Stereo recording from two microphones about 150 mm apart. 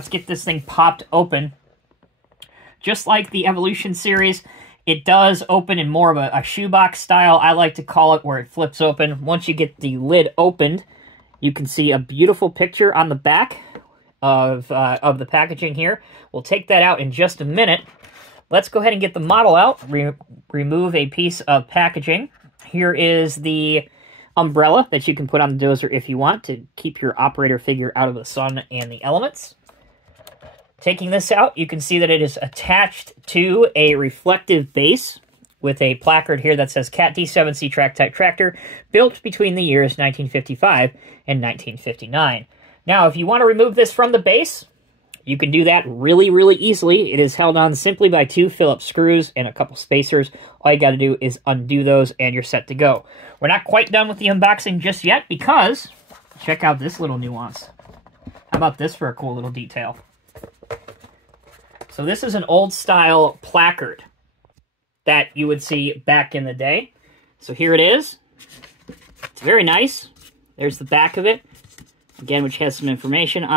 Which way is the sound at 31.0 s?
45° right (ahead or behind).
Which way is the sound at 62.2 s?
55° right (ahead or behind).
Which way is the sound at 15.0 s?
40° right (ahead or behind).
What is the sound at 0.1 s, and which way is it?
Speech, 30° right (ahead or behind).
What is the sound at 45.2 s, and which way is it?
Speech, 40° right (ahead or behind).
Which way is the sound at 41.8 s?
40° right (ahead or behind).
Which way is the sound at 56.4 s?
20° right (ahead or behind).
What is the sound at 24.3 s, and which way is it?
Speech, 35° right (ahead or behind).